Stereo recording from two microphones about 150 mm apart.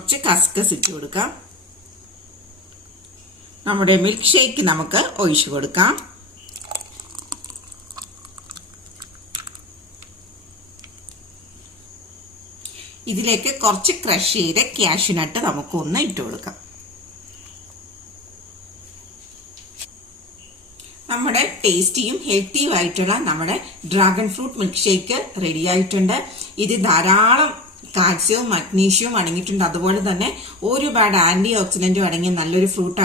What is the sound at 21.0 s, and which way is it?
A woman's voice, 45° right (ahead or behind).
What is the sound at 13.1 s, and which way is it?
Speech, 45° right (ahead or behind).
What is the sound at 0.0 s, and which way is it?
Speech, 35° right (ahead or behind).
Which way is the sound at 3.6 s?
35° right (ahead or behind).